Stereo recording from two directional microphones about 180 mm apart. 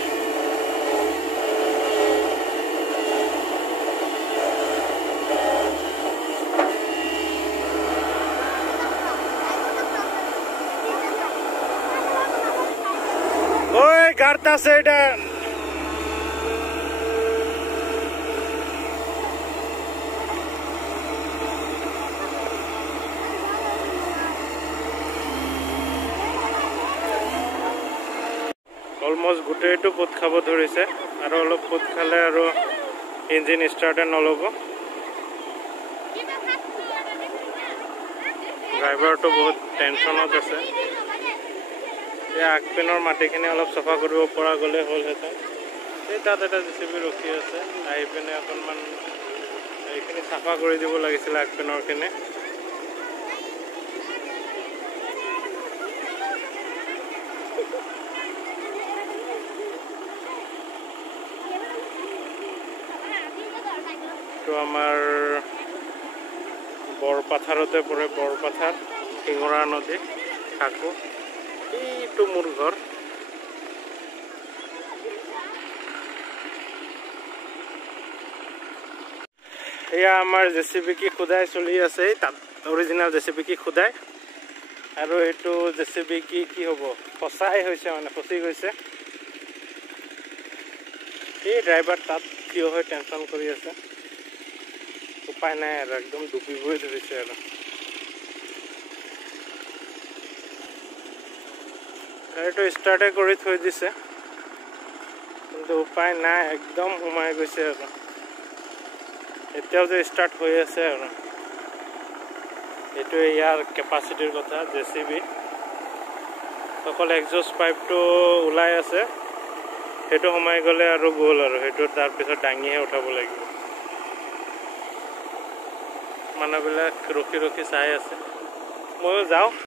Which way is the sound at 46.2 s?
5° right (ahead or behind).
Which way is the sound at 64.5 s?
15° left (ahead or behind).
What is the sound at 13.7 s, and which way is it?
Vehicle, 10° left (ahead or behind).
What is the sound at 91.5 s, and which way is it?
Speech, 5° right (ahead or behind).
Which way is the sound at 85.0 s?
5° left (ahead or behind).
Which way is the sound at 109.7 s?
5° left (ahead or behind).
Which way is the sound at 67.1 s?
20° left (ahead or behind).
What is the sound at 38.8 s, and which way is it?
Speech, 5° left (ahead or behind).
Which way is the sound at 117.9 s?
20° left (ahead or behind).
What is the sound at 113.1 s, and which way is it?
Speech, 10° left (ahead or behind).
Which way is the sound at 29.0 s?
15° left (ahead or behind).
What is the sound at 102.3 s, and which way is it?
Speech, 10° left (ahead or behind).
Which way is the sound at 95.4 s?
10° left (ahead or behind).